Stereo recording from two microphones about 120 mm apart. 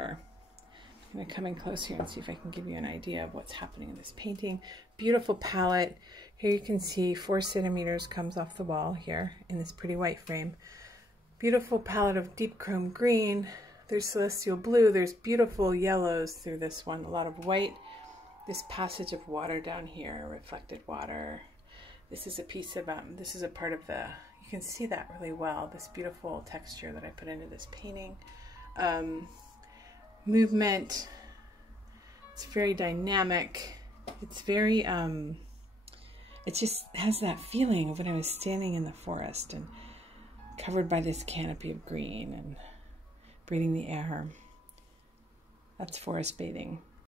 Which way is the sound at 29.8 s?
30° right (ahead or behind).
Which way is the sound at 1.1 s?
40° right (ahead or behind).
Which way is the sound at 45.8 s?
60° right (ahead or behind).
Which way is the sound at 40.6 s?
65° right (ahead or behind).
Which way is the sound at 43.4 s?
75° right (ahead or behind).